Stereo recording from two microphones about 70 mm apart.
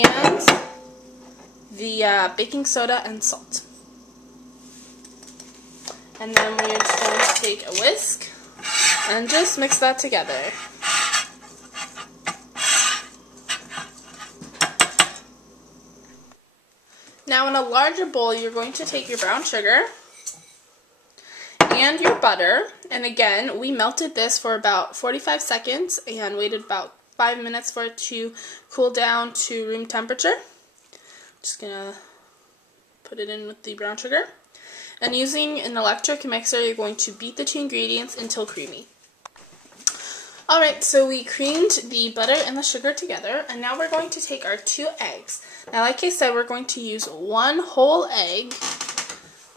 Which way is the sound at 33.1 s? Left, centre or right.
Left.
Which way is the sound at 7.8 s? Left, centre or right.
Left.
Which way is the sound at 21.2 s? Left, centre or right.
Left.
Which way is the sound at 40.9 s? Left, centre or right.
Left.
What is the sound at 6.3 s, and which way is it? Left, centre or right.
Dishes, centre.